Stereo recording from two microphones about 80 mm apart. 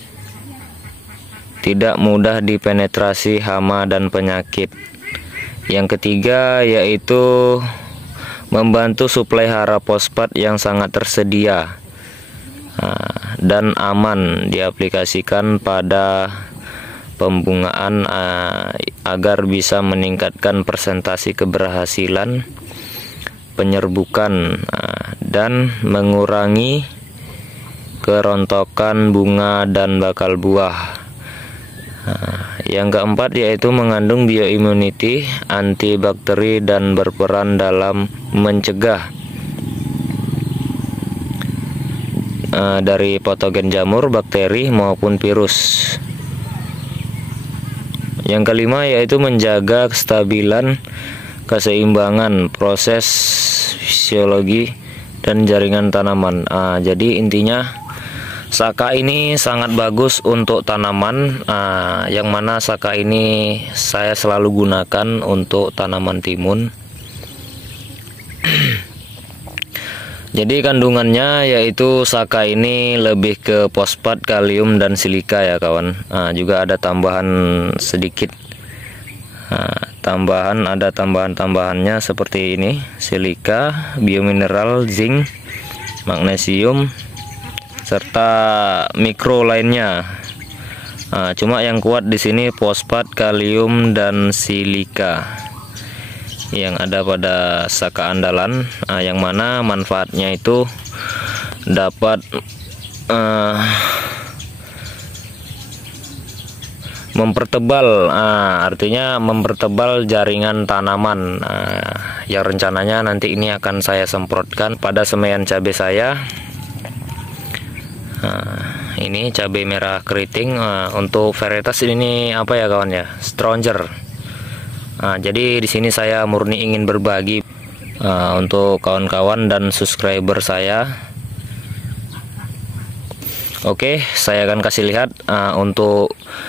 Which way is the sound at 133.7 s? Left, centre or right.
Right.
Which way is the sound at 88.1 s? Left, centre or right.
Right.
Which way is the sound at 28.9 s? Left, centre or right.
Right.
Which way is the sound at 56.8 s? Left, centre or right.
Right.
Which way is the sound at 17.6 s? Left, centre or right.
Right.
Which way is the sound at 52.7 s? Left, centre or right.
Right.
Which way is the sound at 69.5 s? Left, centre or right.
Right.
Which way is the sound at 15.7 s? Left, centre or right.
Right.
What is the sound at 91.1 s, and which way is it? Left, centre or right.
Speech, right.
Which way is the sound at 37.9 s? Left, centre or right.
Right.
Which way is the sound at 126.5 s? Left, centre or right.
Right.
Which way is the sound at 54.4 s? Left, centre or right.
Right.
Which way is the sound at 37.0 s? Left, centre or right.
Centre.